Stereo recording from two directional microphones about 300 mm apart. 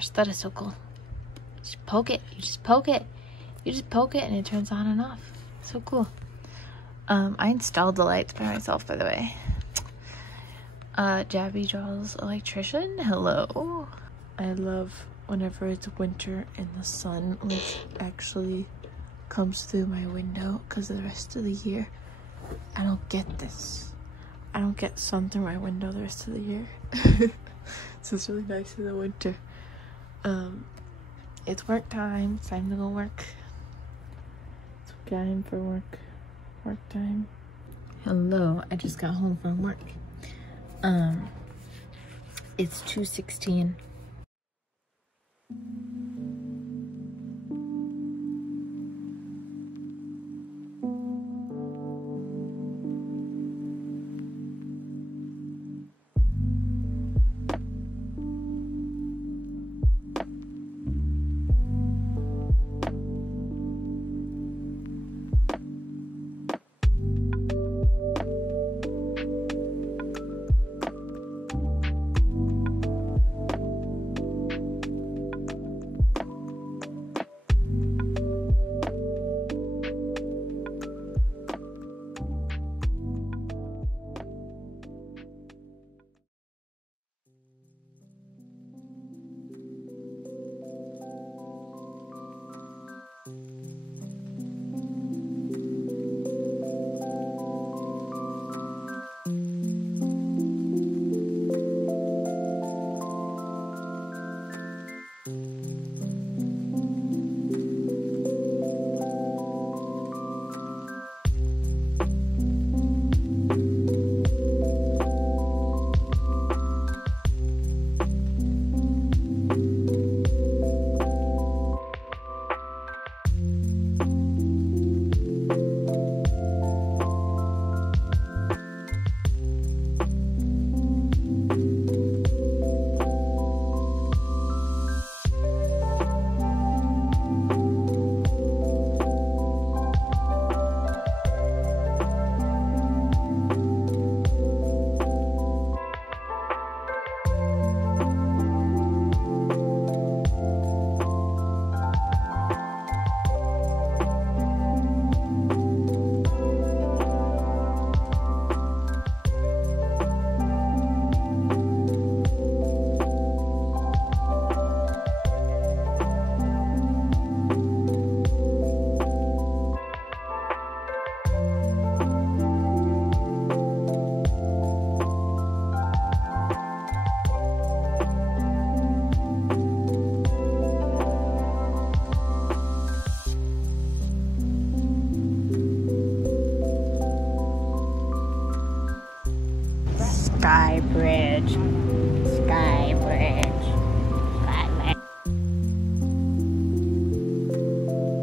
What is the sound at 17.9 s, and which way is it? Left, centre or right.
Speech, centre.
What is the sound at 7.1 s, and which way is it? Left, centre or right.
A woman's voice, centre.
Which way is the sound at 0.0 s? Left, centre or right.
Centre.